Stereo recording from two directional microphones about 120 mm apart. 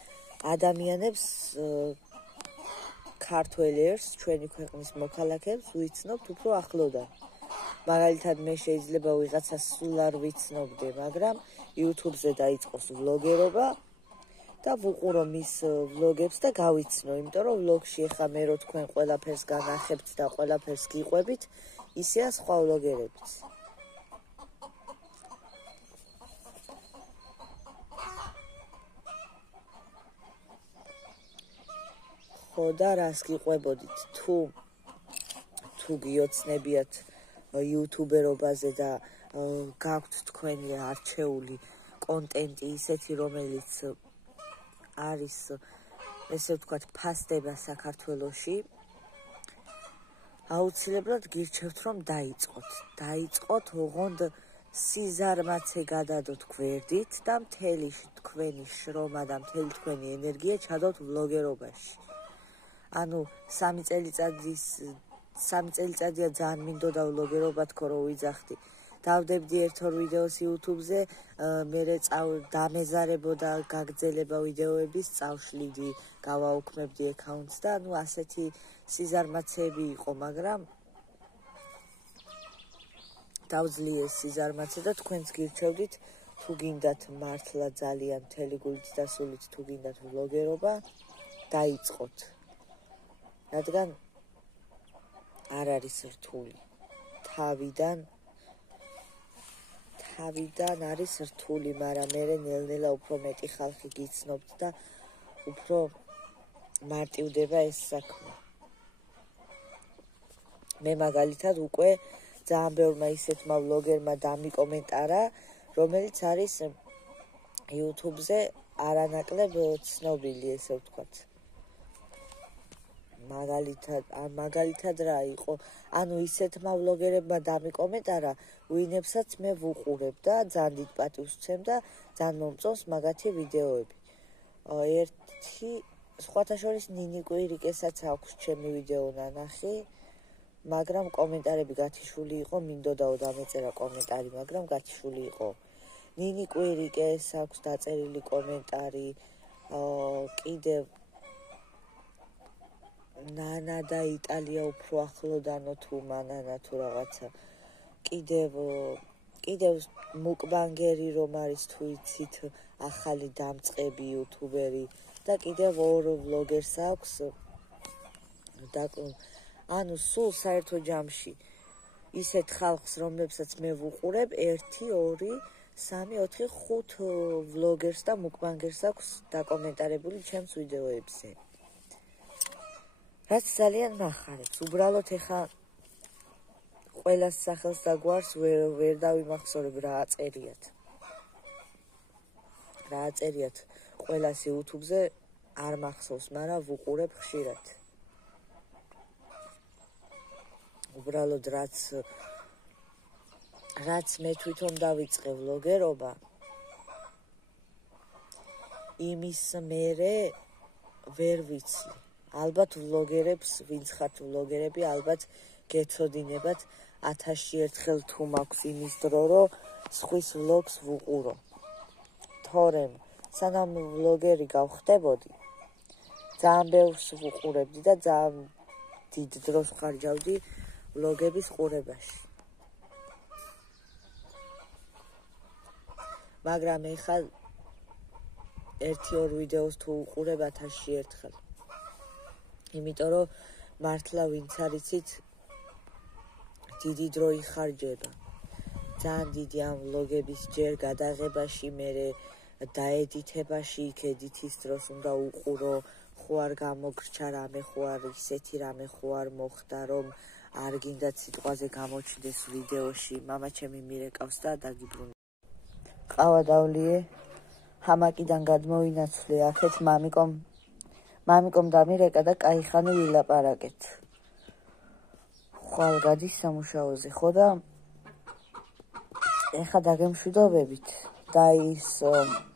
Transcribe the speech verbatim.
ადამიანებს ქართველებს, ჩვენი ქვეყნის მოქალაქეებს ვიცნობთ უფრო ახლოდან. მაგალითად მე შეიძლება ვიღაცას სულ არ ვიცნობდე, მაგრამ YouTube-ზე დაიწყოს ვლოგერობა და ვუყურო მის ვლოგებს და გავიცნო, იმიტომ რომ ვლოგში ახლა მე რო თქვენ ყველაფერს განახებთ და ყველაფერს გიყვებით, ისეა სხვა ვლოგერებიც. ხო და რას გიყვებოდით, თუ თუ გიოცნებიათ იუთუბერობაზე და გაქვთ თქვენი არჩეული კონტენტი ისეთი, რომელიც არის, ესე ვთქვათ, ფასდება საქართველოში, აუცილებლად გირჩევთ, რომ დაიწყოთ. დაიწყოთ, ოღონდ სიზარმაცე გადადოთ გვერდით და მთელი თქვენი შრომა და მთელი თქვენი ენერგია ჩადოთ ვლოგერობაში. ანუ სამი წელიწადის სამი წელიწადია ძალიან მინდოდა ვლოგერობა თქო რომ ვიძახდი. დავდებდი ერთ-ორ ვიდეოს YouTube-ზე, მერე დამეზარებოდა გაგრძელება ვიდეოების, წავშლიდი, გავაუქმებდი აკაუნტს და ნუ ასეთი სიზარმაცეები იყო, მაგრამ დავძლიეს სიზარმაცე და თქვენც გირჩევდით, თუ გინდათ მართლა ძალიან მთელი გულით და სულით თუ გინდათ ვლოგერობა, დაიწყოთ. რადგან არ არის რთული. თავიდან თავიდან არის რთული, მაგრამ მერე ნელ-ნელა უფრო მეტი ხალხი გიცნობთ და უფრო მარტივდება ეს საქმე. მე მაგალითად უკვე ძალიან ბევრმა ისეთმა ვლოგერმა დამიკომენტარა, რომელიც არის YouTube-ზე არანაკლებ ცნობილი, ესე ვთქვათ. მაგალითად, მაგალითად რა იყო, ანუ ისეთმა ვლოგერებმა დამიკომენტარა, ვინებსაც მე ვუყურებ და ძალიან დიდ პატივს ვცემ და ძალიან მომწონს მაგათი ვიდეოები. ერთი სხვათა შორის ნინი კვირიკესაც აქვს ჩემი ვიდეო ნანახი, მაგრამ კომენტარები გათიშული იყო, მინდოდაო დამეწერა კომენტარი, მაგრამ გათიშული იყო. ნინი კვირიკეს აქვს დაწერილი კომენტარი, კიდევ ნანა და იტალია უფრო ახლოდანო თუ მანანა თუ რაღაცა. კიდევ კიდევ მუკბანგერი რომ არის თუ იცით, ახალი დამწყები იუთუბერი და კიდევ ორ ვლოგერს აქვს და ანუ სულ საერთო ჯამში ისეთ ხალხს, რომლებსაც მე ვუყურებ, ერთი, ორი, სამი, ოთხი, ხუთ ვლოგერს და მუკბანგერს აქვს დაკომენტარებული ჩემს ვიდეოებზე. რაც ძალიან მახარებს. უბრალოდ ეხა ყველას სახელს და გვარს ვერ დავიმახსოვრებ რა აწერიათ. რა აწერიათ ყველას YouTube-ზე არ მახსოვს, მაგრამ ვუყურებ ხშირად. უბრალოდ რაც რაც მე თვითონ დავიწყე ვლოგერობა, იმის მერე ვერ ვიცი. ალბათ ვლოგერებს, ვინც ხართ ვლოგერები, ალბათ გეცოდინებათ ათასში ერთხელ თუ მაქვს იმის დრო, რომ სხვის ვლოგს ვუყურო. თორემ, სანამ ვლოგერი გავხდებოდი, ძალიან ბევრს ვუყურებდი და ძალიან დიდ დროს ვხარჯავდი ვლოგების ყურებაში. მაგრამ ეხლა ერთი-ორ ვიდეოს თუ ვუყურებ ათასში ერთხელ. იმიტომ რომ მართლა ვინც არიცით, დიდი დრო იხარჯება. ძალიან დიდი ამ ვლოგების ჯერ გადაღებაში, მერე დაედიტებაში, იქ ედიტის დროს უნდა უყურო, ხო არ გამოგრჩა რამე, ხო არ ისეთი რამე, ხო არ მოხდა, რომ არ გინდათ სიტყვაზე გამოჩნდეს ვიდეოში. მამა ჩემი მირეკავს და დაგიბრუნდა. ყავა დავლიე, ჰამაკიდან გადმოვინაცვლე, აქეთ მამიკომ მამიკომ დამირეკა და კაიხანი ვილაპარაკეთ. ხვალ გადის სამუშაოზე, ხო და ეხა დაგემშვიდობებით და ის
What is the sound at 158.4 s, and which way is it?
Speech, 35° right (ahead or behind).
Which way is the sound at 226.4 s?
15° right (ahead or behind).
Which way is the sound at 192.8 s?
30° right (ahead or behind).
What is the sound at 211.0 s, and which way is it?
Speech, 30° right (ahead or behind).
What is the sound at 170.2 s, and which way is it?
Speech, 15° right (ahead or behind).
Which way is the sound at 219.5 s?
30° right (ahead or behind).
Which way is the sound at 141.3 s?
30° right (ahead or behind).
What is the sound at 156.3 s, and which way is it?
Speech, 50° right (ahead or behind).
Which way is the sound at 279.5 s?
15° right (ahead or behind).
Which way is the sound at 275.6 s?
15° right (ahead or behind).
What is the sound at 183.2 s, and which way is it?
Speech, 15° right (ahead or behind).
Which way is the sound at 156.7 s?
40° right (ahead or behind).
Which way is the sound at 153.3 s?
30° right (ahead or behind).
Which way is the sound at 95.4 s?
30° right (ahead or behind).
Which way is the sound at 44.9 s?
20° right (ahead or behind).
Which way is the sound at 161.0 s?
30° right (ahead or behind).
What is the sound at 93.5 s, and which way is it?
Speech, 30° right (ahead or behind).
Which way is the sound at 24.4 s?
30° right (ahead or behind).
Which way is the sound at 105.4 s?
35° right (ahead or behind).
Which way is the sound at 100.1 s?
25° right (ahead or behind).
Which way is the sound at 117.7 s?
30° right (ahead or behind).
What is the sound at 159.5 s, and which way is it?
Speech, 55° right (ahead or behind).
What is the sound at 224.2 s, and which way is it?
Speech, 25° right (ahead or behind).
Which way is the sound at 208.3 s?
30° right (ahead or behind).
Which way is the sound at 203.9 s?
30° right (ahead or behind).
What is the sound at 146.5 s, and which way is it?
Speech, 30° right (ahead or behind).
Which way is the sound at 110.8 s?
25° right (ahead or behind).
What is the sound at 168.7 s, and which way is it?
Speech, 30° right (ahead or behind).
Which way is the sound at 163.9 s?
40° right (ahead or behind).